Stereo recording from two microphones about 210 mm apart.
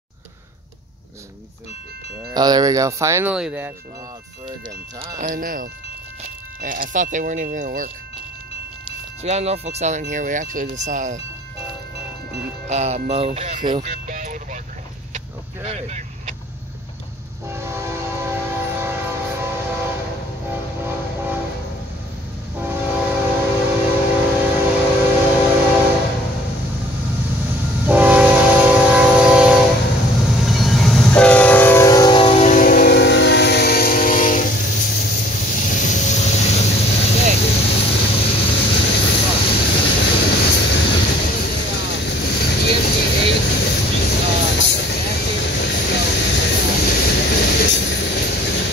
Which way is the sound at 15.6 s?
30° right (ahead or behind).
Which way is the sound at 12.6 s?
35° right (ahead or behind).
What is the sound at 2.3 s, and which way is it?
Speech, 20° right (ahead or behind).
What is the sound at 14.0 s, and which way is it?
Vehicle, 35° right (ahead or behind).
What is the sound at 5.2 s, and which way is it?
Speech, 40° right (ahead or behind).